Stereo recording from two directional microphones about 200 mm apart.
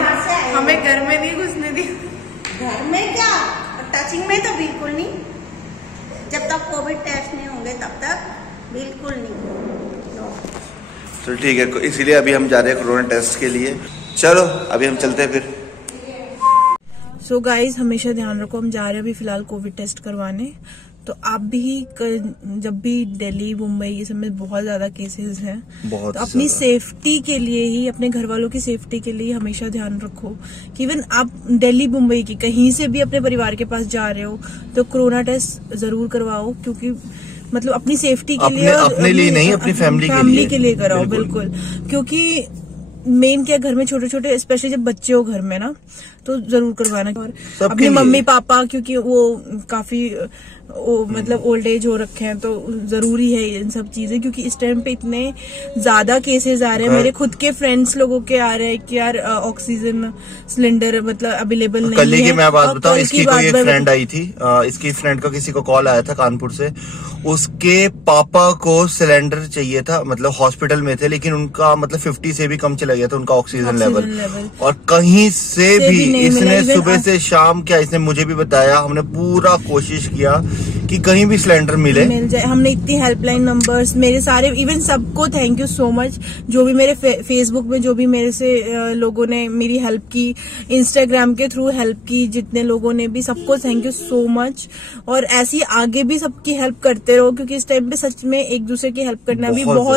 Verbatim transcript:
हमें घर में नहीं घुसने दी। घर में क्या, टचिंग में तो बिल्कुल नहीं, जब तक कोविड टेस्ट नहीं होंगे तब तक बिल्कुल नहीं। चलो ठीक है, इसीलिए अभी हम जा रहे हैं कोरोना टेस्ट के लिए। चलो अभी हम चलते हैं फिर। सो so गाइज, हमेशा ध्यान रखो, हम जा रहे हैं अभी फिलहाल कोविड टेस्ट करवाने। तो आप भी जब भी दिल्ली मुंबई ये सब में बहुत ज्यादा केसेस हैं, तो अपनी सेफ्टी के लिए ही, अपने घर वालों की सेफ्टी के लिए हमेशा ध्यान रखो कि इवन आप दिल्ली मुंबई की कहीं से भी अपने परिवार के पास जा रहे हो तो कोरोना टेस्ट जरूर करवाओ, क्योंकि मतलब अपनी सेफ्टी के लिए, अपने लिए नहीं, अपनी फैमिली फैमिली के लिए कराओ। बिल्कुल, क्योंकि मेन क्या, घर में छोटे छोटे स्पेशली जब बच्चे हो घर में ना, तो जरूर करवाना। और अपने मम्मी पापा, क्योंकि वो काफी वो मतलब ओल्ड एज हो रखे हैं, तो जरूरी है इन सब चीजें, क्योंकि इस टाइम पे इतने ज्यादा केसेस आ रहे हैं। मेरे खुद के फ्रेंड्स लोगों के आ रहे हैं कि यार ऑक्सीजन सिलेंडर मतलब अवेलेबल नहीं है। कल की मैं बात बताऊं, इसकी कोई एक फ्रेंड आई थी, इसकी फ्रेंड का किसी को कॉल आया था कानपुर से, उसके पापा को सिलेंडर चाहिए था, मतलब हॉस्पिटल में थे, लेकिन उनका मतलब फिफ्टी से भी कम चला गया था उनका ऑक्सीजन लेवल, और कहीं से भी इसने सुबह से शाम, क्या इसने मुझे भी बताया, हमने पूरा कोशिश किया कि कहीं भी सिलेंडर मिले मिल जाए। हमने इतनी हेल्पलाइन नंबर्स, मेरे सारे इवन सबको थैंक यू सो मच, जो भी मेरे फे, फेसबुक में जो भी मेरे से लोगों ने मेरी हेल्प की, इंस्टाग्राम के थ्रू हेल्प की, जितने लोगों ने भी, सबको थैंक यू सो मच। और ऐसी आगे भी सबकी हेल्प करते रहो, क्योंकि इस टाइम पे सच में एक दूसरे की हेल्प करना भी बहुत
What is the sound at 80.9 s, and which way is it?
Speech, centre (ahead or behind).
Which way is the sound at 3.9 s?
25° left (ahead or behind).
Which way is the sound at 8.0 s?
Centre (ahead or behind).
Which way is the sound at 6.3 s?
5° left (ahead or behind).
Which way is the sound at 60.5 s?
15° right (ahead or behind).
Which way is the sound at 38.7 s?
Centre (ahead or behind).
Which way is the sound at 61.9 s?
Centre (ahead or behind).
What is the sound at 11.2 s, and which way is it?
A man's voice, centre (ahead or behind).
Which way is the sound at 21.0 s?
15° right (ahead or behind).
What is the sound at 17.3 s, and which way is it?
Speech, 10° right (ahead or behind).